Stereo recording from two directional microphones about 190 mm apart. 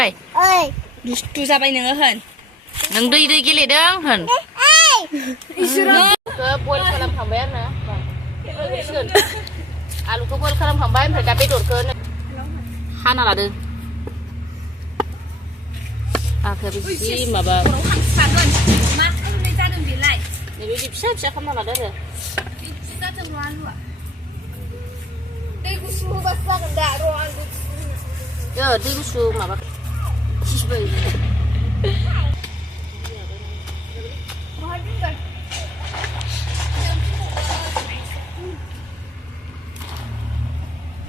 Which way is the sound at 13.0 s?
15° right (ahead or behind).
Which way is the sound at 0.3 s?
35° right (ahead or behind).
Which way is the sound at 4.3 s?
25° right (ahead or behind).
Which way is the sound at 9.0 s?
10° right (ahead or behind).